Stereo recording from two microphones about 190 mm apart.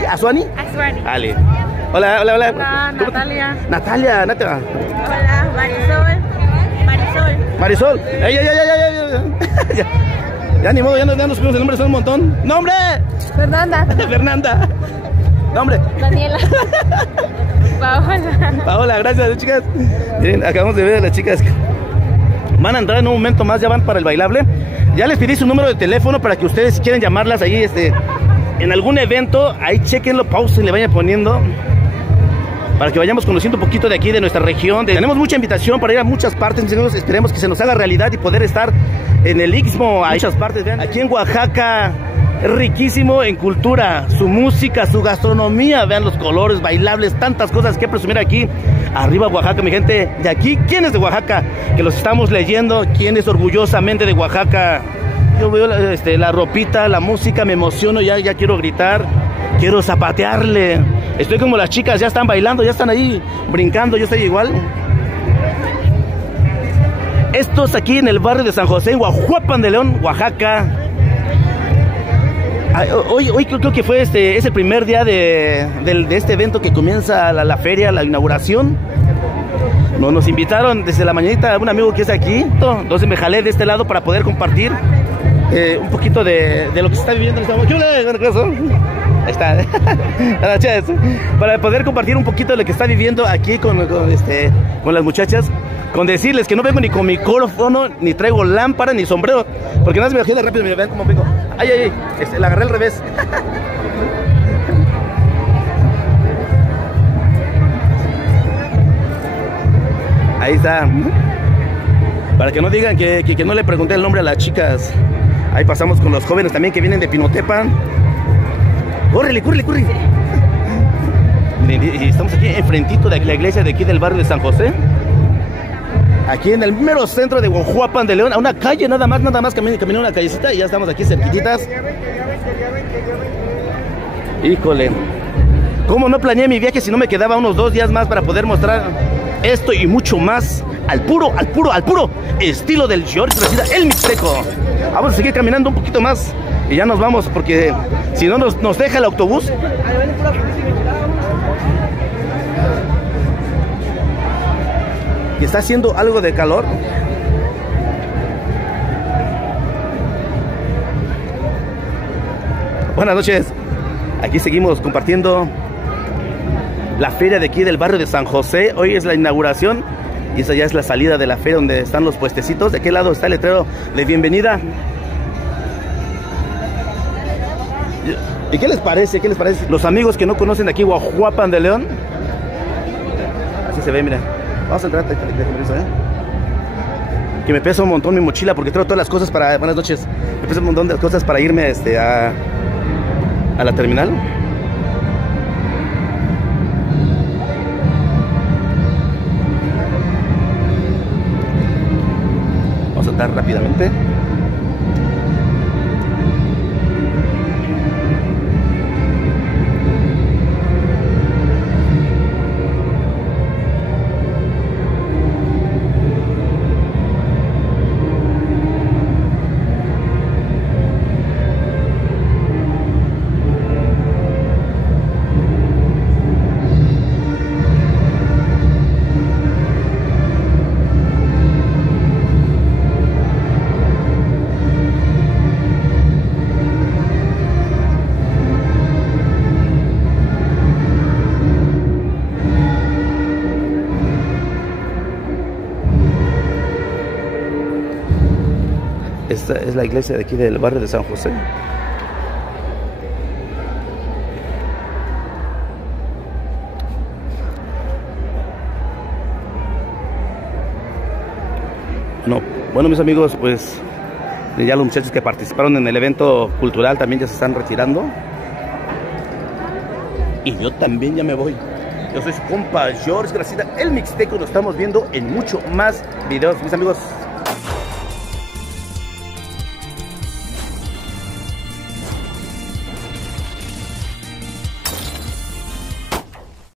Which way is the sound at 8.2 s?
10° left (ahead or behind).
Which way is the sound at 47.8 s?
10° left (ahead or behind).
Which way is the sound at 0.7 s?
5° left (ahead or behind).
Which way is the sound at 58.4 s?
10° left (ahead or behind).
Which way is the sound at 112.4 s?
30° left (ahead or behind).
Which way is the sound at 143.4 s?
Centre (ahead or behind).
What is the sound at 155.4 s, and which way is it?
A man's voice, 20° left (ahead or behind).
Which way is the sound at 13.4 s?
10° left (ahead or behind).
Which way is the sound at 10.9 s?
30° left (ahead or behind).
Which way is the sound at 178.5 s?
25° left (ahead or behind).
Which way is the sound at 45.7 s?
5° left (ahead or behind).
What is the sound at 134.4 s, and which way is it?
Speech, 10° right (ahead or behind).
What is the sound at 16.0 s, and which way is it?
Speech, 5° left (ahead or behind).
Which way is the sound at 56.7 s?
15° left (ahead or behind).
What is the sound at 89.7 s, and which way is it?
Speech, 5° left (ahead or behind).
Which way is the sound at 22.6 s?
10° left (ahead or behind).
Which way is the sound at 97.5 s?
20° left (ahead or behind).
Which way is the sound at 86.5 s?
25° left (ahead or behind).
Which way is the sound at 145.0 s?
10° right (ahead or behind).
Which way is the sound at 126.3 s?
20° left (ahead or behind).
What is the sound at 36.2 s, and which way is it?
Speech, 20° left (ahead or behind).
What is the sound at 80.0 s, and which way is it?
Speech, 15° left (ahead or behind).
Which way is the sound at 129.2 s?
25° left (ahead or behind).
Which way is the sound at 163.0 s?
Centre (ahead or behind).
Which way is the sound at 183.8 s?
5° right (ahead or behind).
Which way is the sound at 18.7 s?
30° left (ahead or behind).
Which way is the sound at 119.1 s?
15° left (ahead or behind).